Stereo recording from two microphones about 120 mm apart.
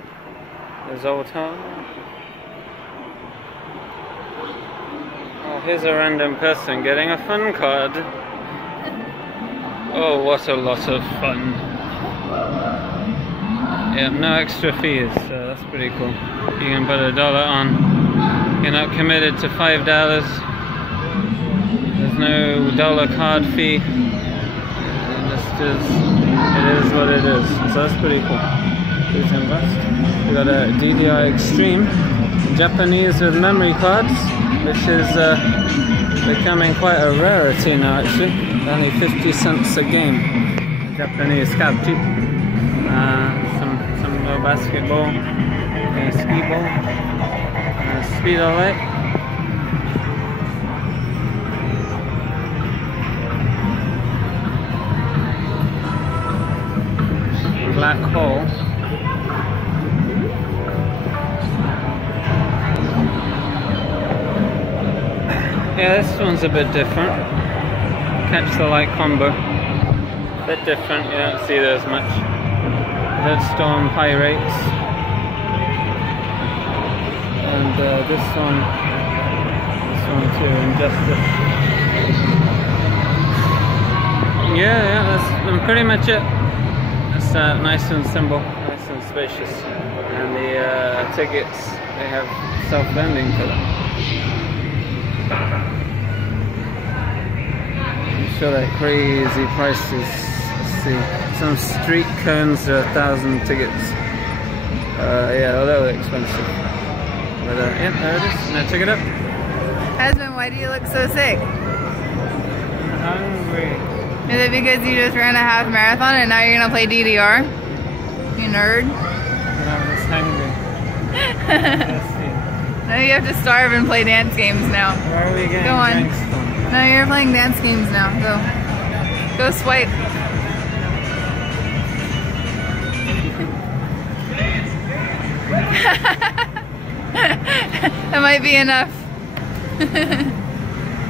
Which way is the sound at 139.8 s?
5° left (ahead or behind).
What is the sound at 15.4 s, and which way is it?
Speech, 20° right (ahead or behind).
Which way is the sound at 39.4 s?
55° left (ahead or behind).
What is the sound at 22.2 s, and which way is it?
Speech, 5° left (ahead or behind).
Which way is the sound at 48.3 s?
45° right (ahead or behind).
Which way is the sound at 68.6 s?
10° right (ahead or behind).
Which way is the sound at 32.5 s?
45° left (ahead or behind).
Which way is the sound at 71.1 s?
15° right (ahead or behind).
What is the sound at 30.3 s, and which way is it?
Speech, 35° left (ahead or behind).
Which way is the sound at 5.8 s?
25° right (ahead or behind).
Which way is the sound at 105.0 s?
20° right (ahead or behind).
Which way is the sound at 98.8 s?
20° left (ahead or behind).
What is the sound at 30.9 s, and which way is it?
Speech, 45° left (ahead or behind).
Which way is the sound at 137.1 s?
10° left (ahead or behind).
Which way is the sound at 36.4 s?
35° left (ahead or behind).